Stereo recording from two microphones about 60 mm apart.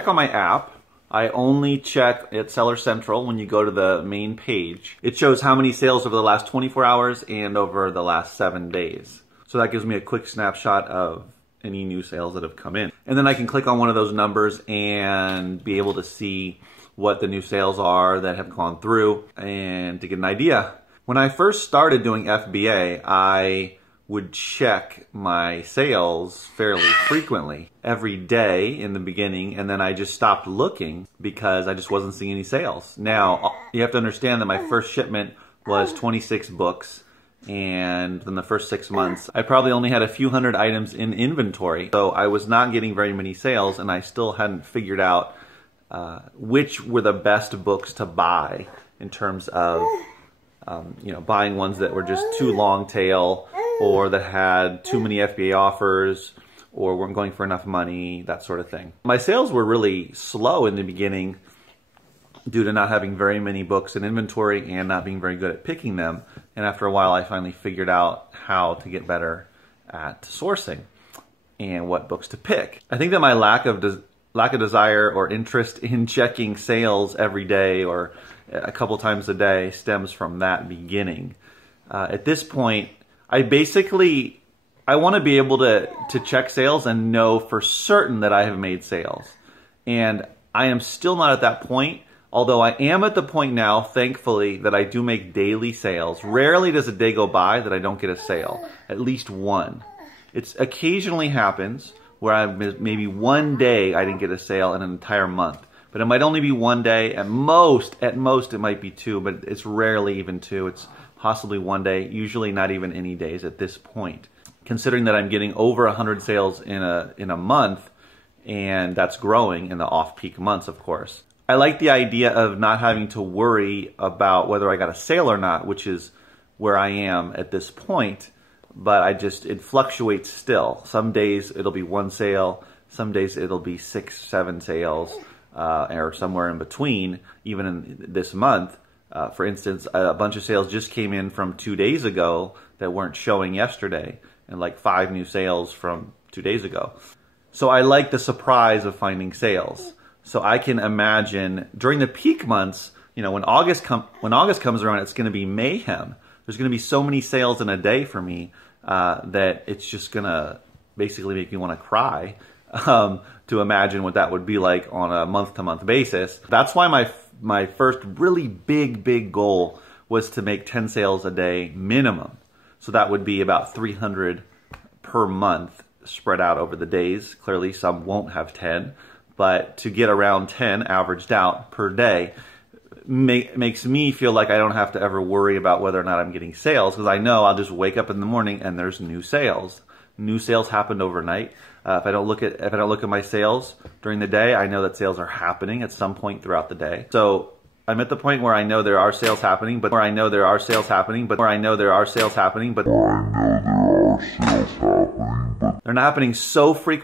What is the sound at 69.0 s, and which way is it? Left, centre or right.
Speech, right.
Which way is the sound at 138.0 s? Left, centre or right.
Right.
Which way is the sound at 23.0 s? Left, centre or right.
Right.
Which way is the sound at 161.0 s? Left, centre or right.
Right.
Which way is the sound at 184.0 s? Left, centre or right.
Right.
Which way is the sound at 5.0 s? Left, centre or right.
Right.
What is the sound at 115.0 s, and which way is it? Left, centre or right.
Speech, right.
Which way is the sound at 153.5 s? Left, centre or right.
Right.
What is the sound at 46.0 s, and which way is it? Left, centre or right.
Speech, right.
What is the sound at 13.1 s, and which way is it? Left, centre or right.
Speech, right.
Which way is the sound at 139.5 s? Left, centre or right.
Right.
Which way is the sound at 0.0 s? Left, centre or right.
Right.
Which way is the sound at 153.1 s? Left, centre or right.
Centre.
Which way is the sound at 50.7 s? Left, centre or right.
Right.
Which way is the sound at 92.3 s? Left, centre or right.
Right.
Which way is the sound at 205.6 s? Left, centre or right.
Right.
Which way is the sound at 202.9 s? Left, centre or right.
Right.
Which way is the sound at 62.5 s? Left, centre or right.
Right.